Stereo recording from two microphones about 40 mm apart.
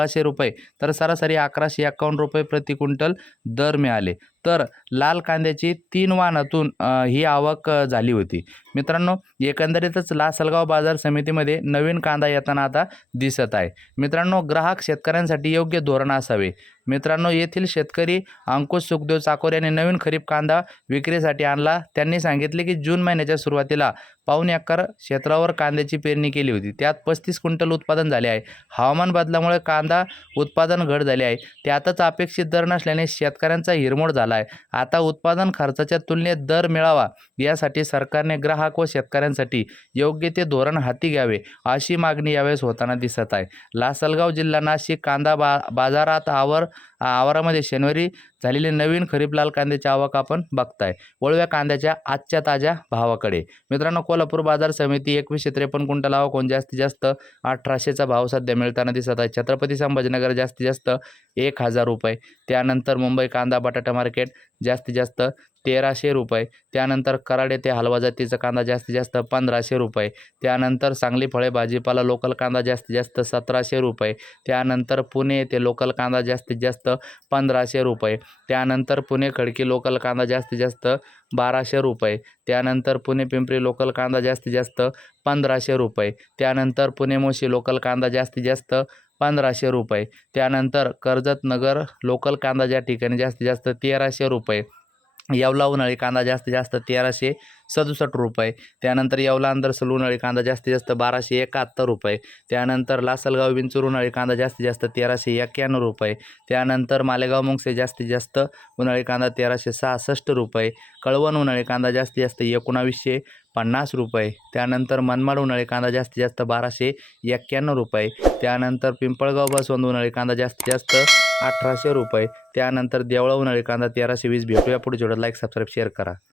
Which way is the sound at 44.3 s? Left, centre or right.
Left.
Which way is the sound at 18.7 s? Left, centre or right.
Centre.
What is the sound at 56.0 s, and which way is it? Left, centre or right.
Speech, left.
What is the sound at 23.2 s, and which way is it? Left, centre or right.
Speech, left.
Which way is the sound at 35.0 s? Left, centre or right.
Centre.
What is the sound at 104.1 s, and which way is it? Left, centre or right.
Speech, left.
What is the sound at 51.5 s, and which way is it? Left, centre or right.
Speech, left.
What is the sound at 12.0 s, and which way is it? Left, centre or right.
Speech, left.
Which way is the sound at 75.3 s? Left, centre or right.
Left.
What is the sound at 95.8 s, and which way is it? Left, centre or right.
Speech, left.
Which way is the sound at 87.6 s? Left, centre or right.
Left.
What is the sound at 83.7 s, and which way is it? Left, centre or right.
Speech, left.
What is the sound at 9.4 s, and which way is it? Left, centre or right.
Speech, left.